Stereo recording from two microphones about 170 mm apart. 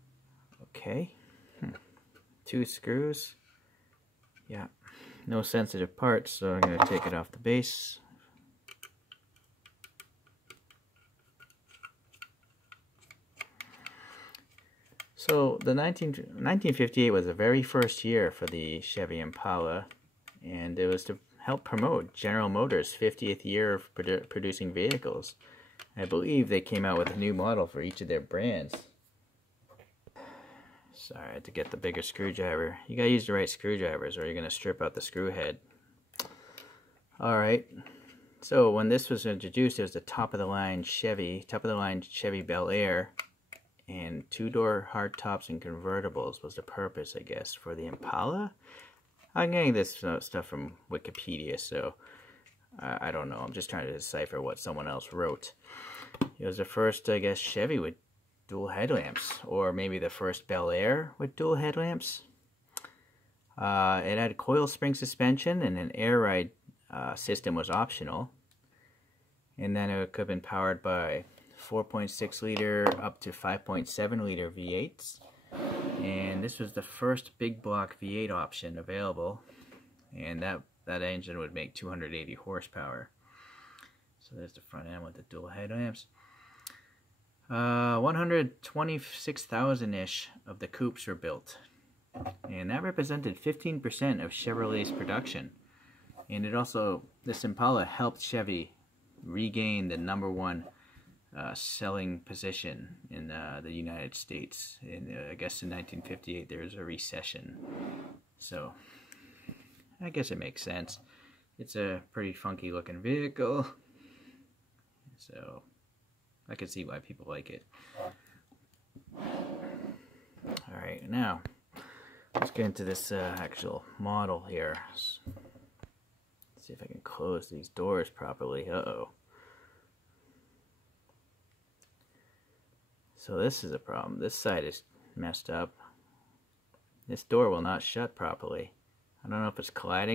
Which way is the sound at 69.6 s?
10° left (ahead or behind).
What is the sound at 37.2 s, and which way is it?
Speech, 15° left (ahead or behind).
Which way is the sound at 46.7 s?
10° left (ahead or behind).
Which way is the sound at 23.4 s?
15° left (ahead or behind).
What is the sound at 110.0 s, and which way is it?
Speech, 5° right (ahead or behind).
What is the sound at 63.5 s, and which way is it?
Speech, 15° left (ahead or behind).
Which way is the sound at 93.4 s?
10° right (ahead or behind).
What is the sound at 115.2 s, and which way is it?
Speech, centre (ahead or behind).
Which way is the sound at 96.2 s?
15° left (ahead or behind).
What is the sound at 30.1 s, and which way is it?
Speech, 5° left (ahead or behind).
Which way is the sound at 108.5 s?
10° left (ahead or behind).